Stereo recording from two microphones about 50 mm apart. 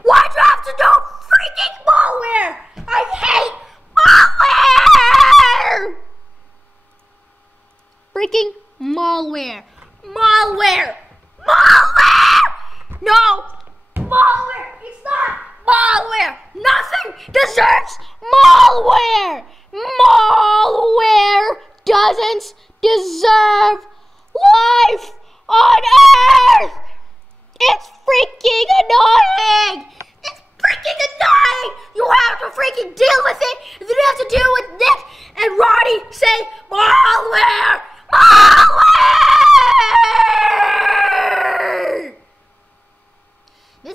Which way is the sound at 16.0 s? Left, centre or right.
Centre.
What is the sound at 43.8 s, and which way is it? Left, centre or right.
A woman's voice, centre.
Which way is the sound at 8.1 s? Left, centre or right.
Centre.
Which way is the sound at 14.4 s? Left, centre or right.
Right.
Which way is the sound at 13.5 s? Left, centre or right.
Right.